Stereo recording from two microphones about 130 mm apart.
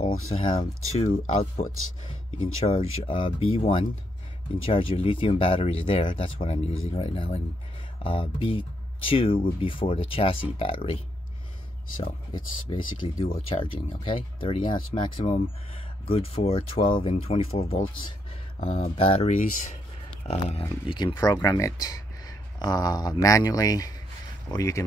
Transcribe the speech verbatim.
also have two outputs. You can charge uh, B one, you can charge your lithium batteries there. That's what I'm using right now. And uh, B two would be for the chassis battery. So it's basically dual charging. Okay, thirty amps maximum, good for twelve and twenty-four volts uh, batteries. Uh, you can program it uh, manually, or you can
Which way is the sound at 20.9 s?
35° left (ahead or behind).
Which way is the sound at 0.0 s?
40° left (ahead or behind).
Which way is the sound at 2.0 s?
40° left (ahead or behind).